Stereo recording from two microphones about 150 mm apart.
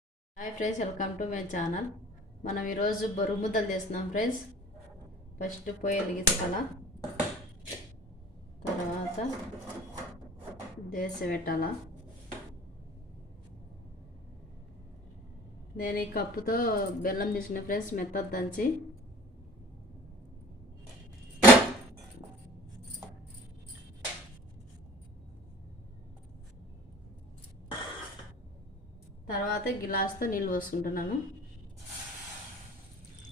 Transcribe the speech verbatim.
Hi friends, welcome to my channel. మనం ఈరోజు బొరుగు ముద్దలు చేస్తున్నాం ఫ్రెండ్స్. ఫస్ట్ పొయ్యి వెలిగించాల, తర్వాత దేశ పెట్టాల. నేను ఈ కప్పుతో బెల్లం తీసుకున్న ఫ్రెండ్స్, మెత్తగా దంచి. తర్వాత గిలాస్తో నీళ్ళు పోసుకుంటున్నాను.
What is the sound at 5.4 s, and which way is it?
A woman's voice, 60° left (ahead or behind).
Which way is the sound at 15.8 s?
75° left (ahead or behind).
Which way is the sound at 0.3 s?
55° left (ahead or behind).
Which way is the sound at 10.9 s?
70° left (ahead or behind).